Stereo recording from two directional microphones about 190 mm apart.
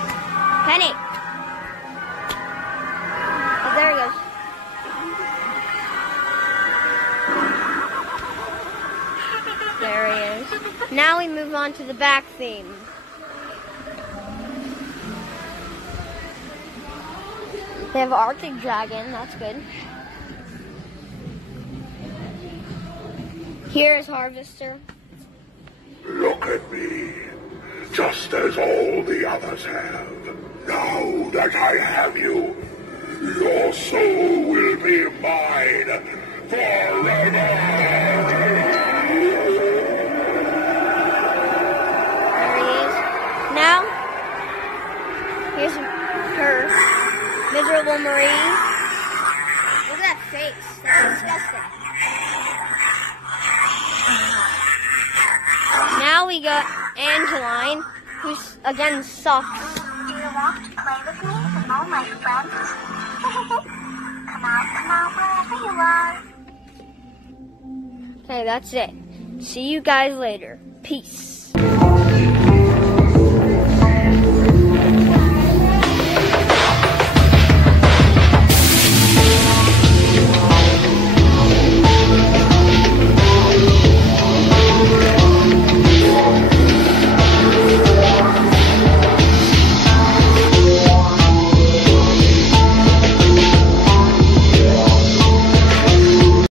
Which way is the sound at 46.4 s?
20° left (ahead or behind).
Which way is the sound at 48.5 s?
15° left (ahead or behind).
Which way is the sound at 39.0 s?
40° left (ahead or behind).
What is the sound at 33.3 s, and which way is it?
Speech, 35° left (ahead or behind).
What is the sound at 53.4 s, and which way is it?
Music, 30° left (ahead or behind).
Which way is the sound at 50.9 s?
40° left (ahead or behind).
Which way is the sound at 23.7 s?
15° left (ahead or behind).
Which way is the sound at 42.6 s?
Centre (ahead or behind).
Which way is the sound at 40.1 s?
40° left (ahead or behind).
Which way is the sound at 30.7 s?
15° left (ahead or behind).